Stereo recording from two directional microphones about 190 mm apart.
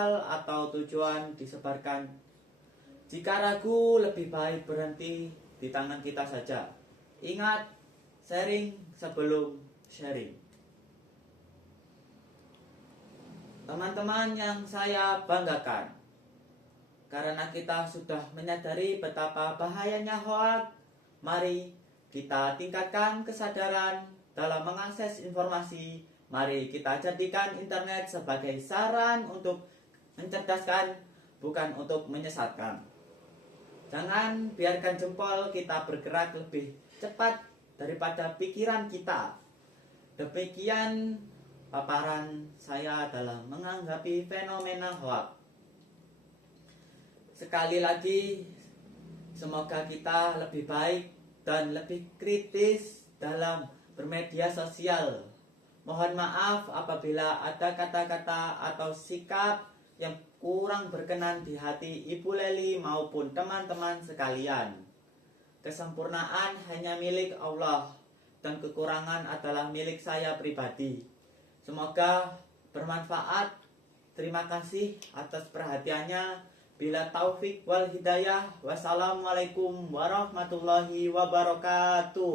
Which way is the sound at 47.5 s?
15° right (ahead or behind).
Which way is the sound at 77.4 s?
15° right (ahead or behind).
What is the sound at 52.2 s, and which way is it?
Speech, 15° right (ahead or behind).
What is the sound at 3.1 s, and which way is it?
Mantra, 15° right (ahead or behind).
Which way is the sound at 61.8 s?
15° right (ahead or behind).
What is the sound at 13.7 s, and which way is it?
Mantra, 15° right (ahead or behind).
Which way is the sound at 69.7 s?
15° right (ahead or behind).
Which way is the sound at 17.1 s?
15° right (ahead or behind).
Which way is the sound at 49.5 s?
15° right (ahead or behind).